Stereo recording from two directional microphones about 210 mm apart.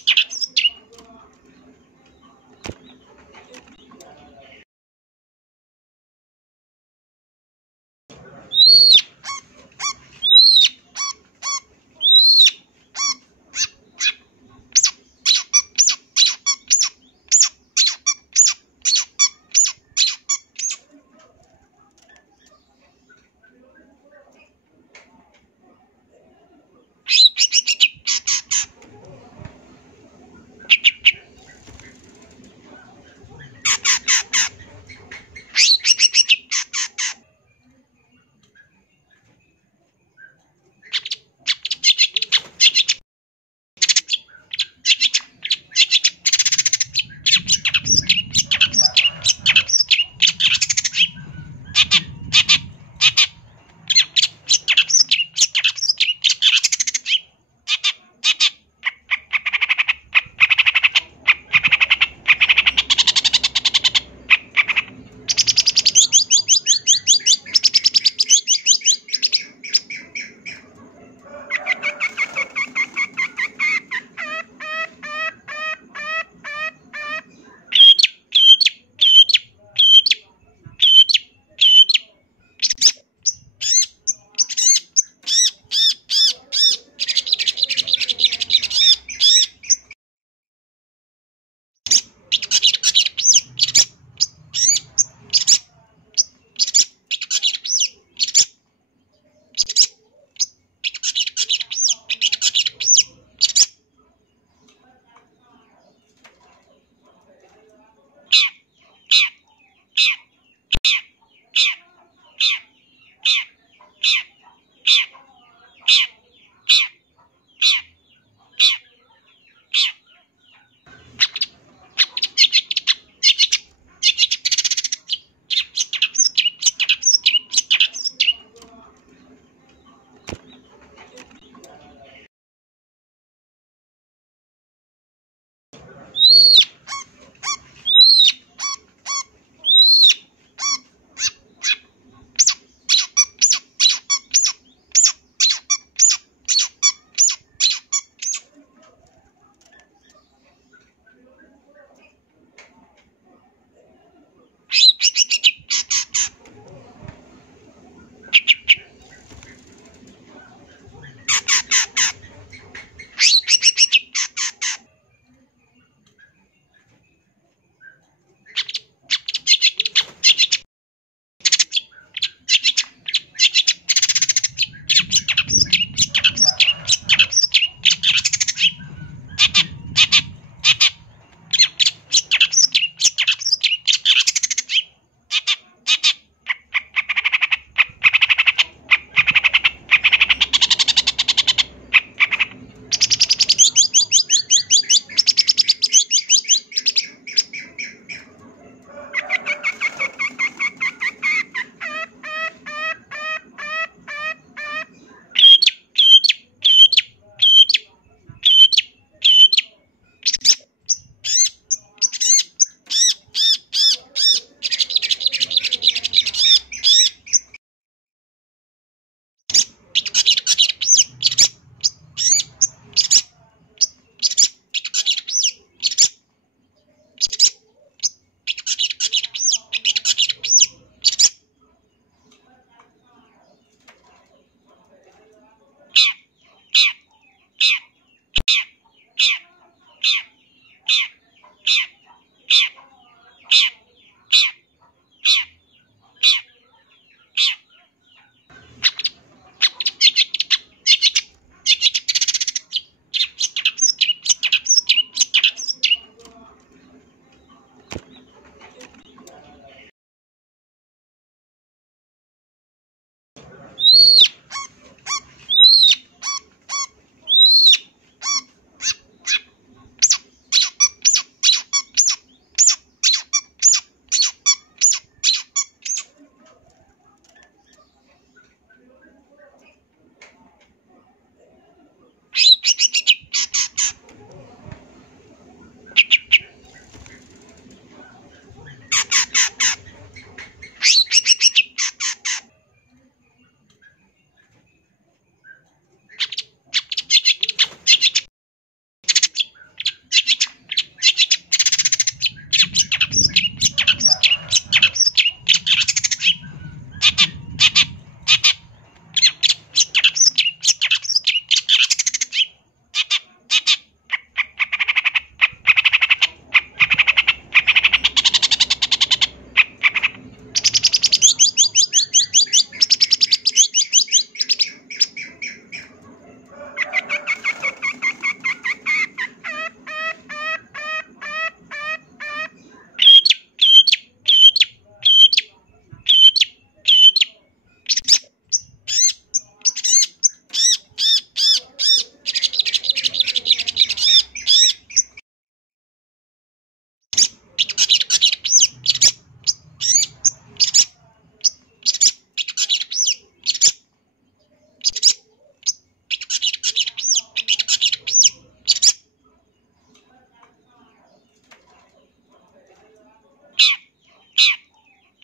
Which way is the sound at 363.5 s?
25° right (ahead or behind).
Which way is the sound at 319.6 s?
Centre (ahead or behind).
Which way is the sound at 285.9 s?
25° right (ahead or behind).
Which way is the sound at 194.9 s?
Centre (ahead or behind).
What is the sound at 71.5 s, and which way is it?
Chicken, 5° left (ahead or behind).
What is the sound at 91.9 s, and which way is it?
Bird, 30° right (ahead or behind).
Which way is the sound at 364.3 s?
25° right (ahead or behind).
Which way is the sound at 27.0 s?
25° right (ahead or behind).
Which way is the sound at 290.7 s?
Centre (ahead or behind).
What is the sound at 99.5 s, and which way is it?
Bird, 25° right (ahead or behind).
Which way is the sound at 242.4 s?
25° right (ahead or behind).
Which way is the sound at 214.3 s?
30° right (ahead or behind).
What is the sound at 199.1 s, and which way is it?
Chicken, 5° left (ahead or behind).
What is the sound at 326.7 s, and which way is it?
Chicken, 5° left (ahead or behind).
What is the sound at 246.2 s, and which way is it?
Chicken, 20° right (ahead or behind).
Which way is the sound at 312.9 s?
Centre (ahead or behind).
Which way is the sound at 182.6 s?
Centre (ahead or behind).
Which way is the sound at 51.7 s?
5° left (ahead or behind).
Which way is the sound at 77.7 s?
Centre (ahead or behind).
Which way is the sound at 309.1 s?
5° left (ahead or behind).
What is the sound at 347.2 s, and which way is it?
Bird, 30° right (ahead or behind).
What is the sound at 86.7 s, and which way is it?
Bird, 30° right (ahead or behind).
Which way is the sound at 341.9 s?
25° right (ahead or behind).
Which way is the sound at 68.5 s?
5° left (ahead or behind).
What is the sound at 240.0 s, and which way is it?
Chicken, 25° right (ahead or behind).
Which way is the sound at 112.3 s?
25° right (ahead or behind).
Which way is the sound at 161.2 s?
10° left (ahead or behind).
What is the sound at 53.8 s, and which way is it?
Bird, 5° left (ahead or behind).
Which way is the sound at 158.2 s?
25° right (ahead or behind).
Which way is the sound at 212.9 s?
Centre (ahead or behind).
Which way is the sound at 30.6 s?
25° right (ahead or behind).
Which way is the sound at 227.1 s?
25° right (ahead or behind).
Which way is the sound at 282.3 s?
25° right (ahead or behind).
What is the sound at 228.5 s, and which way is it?
Bird, 25° right (ahead or behind).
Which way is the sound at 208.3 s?
5° left (ahead or behind).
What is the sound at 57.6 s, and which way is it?
Frog, centre (ahead or behind).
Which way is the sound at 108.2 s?
25° right (ahead or behind).